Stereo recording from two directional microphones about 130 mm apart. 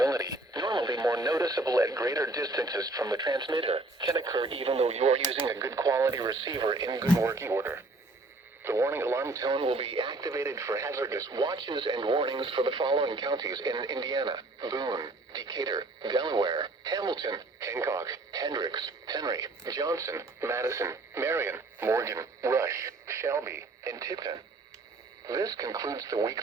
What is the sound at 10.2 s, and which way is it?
Speech, 25° right (ahead or behind).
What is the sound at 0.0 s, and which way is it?
Speech, 30° right (ahead or behind).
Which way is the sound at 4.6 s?
50° right (ahead or behind).